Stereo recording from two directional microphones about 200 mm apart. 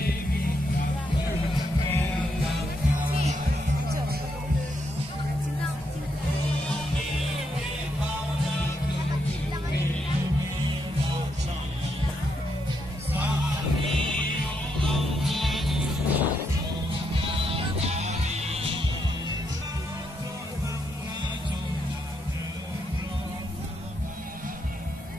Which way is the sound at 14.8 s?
Centre (ahead or behind).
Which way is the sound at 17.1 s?
25° right (ahead or behind).